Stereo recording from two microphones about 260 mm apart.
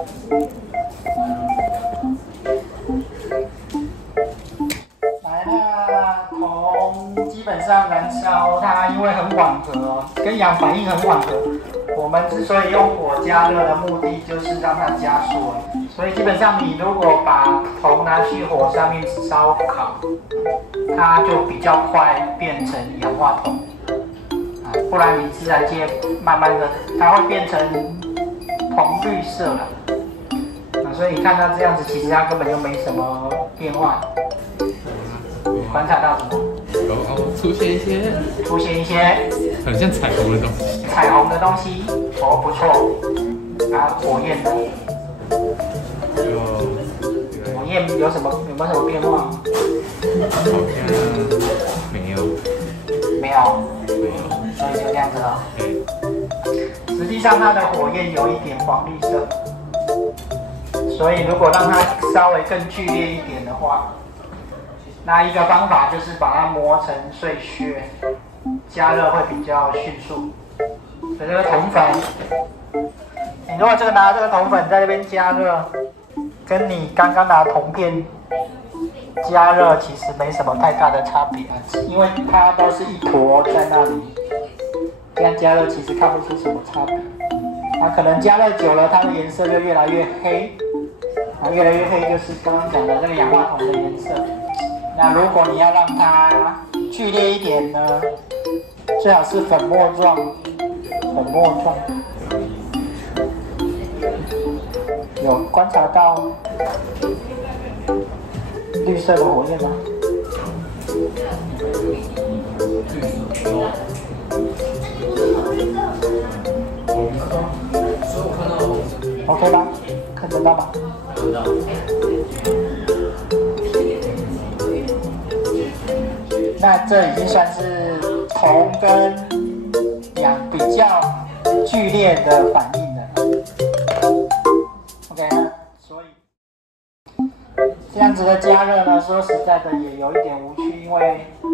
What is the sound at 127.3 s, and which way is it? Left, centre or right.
Music, right.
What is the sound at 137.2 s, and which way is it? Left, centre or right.
Music, centre.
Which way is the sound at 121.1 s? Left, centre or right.
Centre.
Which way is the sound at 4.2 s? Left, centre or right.
Centre.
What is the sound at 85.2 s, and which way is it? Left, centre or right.
Speech, right.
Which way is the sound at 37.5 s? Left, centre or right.
Centre.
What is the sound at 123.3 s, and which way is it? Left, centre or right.
Music, centre.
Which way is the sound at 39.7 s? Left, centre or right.
Left.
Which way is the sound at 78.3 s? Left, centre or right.
Centre.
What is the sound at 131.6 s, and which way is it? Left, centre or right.
Speech, centre.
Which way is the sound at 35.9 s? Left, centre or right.
Centre.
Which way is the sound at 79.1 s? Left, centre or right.
Centre.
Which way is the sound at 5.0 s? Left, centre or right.
Centre.